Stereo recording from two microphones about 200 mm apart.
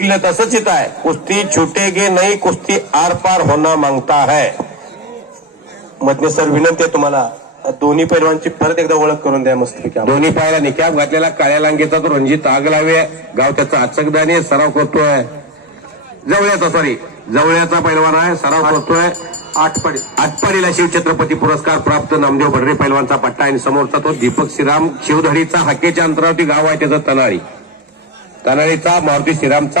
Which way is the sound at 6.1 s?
45° right (ahead or behind).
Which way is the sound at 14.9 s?
55° right (ahead or behind).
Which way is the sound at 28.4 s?
55° right (ahead or behind).